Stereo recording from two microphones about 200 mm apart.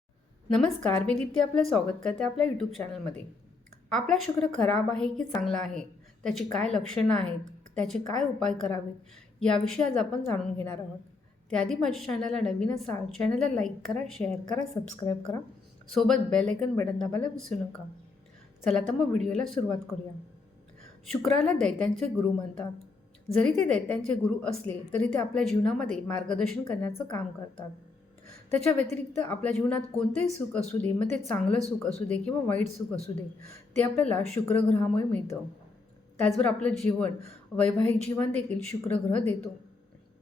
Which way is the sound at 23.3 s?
5° left (ahead or behind).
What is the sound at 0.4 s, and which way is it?
A woman's voice, 5° left (ahead or behind).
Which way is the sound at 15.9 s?
Centre (ahead or behind).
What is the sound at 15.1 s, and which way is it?
Speech, 15° left (ahead or behind).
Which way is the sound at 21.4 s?
5° left (ahead or behind).